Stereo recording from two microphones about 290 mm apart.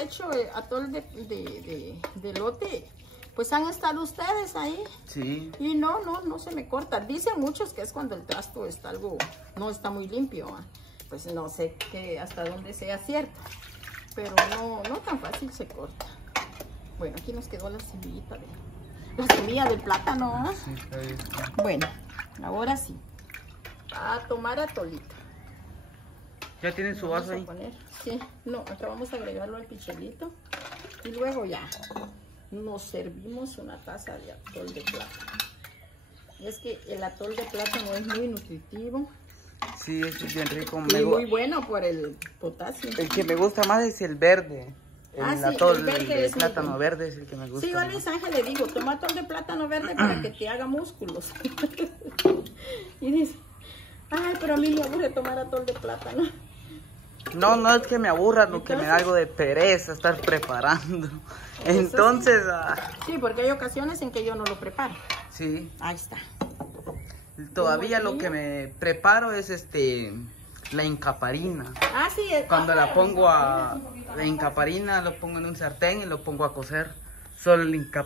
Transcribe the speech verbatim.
He hecho el atol de, de, de, de elote. Pues han estado ustedes ahí. Sí. Y no, no, no se me corta. Dicen muchos que es cuando el trasto está algo, no está muy limpio. ¿eh? Pues no sé que hasta dónde sea cierto. Pero no, no tan fácil se corta. Bueno, aquí nos quedó la semillita de... La semilla del plátano. ¿eh? Sí, está bien. Bueno, ahora sí. A tomar atolito. ¿Ya tienen su vaso ahí? Poner, sí, no, acá vamos a agregarlo al pichelito. Y luego ya nos servimos una taza de atol de plátano. Y es que el atol de plátano es muy nutritivo. Sí, es bien rico. Y me muy bueno por el potasio. El que me gusta más es el verde. El ah, atol, sí, el verde el, es el plátano muy... verde es el que me gusta. Sí, yo a Luis Ángel le digo, toma atol de plátano verde para que te haga músculos. Y dice, ay, pero a mí me aburre tomar atol de plátano. No, no es que me aburra, no, que me da algo de pereza estar preparando. Entonces... Ah, sí, porque hay ocasiones en que yo no lo preparo. Sí. Ahí está. Todavía lo que me preparo es este la incaparina. Ah, sí. Es, Cuando ah, la pongo a... La incaparina lo pongo en un sartén y lo pongo a cocer. Solo el incaparina.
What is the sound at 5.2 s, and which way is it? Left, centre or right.
Speech, centre.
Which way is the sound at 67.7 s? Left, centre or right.
Centre.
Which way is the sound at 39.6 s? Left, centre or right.
Centre.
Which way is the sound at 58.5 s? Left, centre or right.
Centre.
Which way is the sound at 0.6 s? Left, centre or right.
Centre.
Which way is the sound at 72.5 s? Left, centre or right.
Centre.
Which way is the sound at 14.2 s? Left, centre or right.
Centre.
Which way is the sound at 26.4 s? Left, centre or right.
Centre.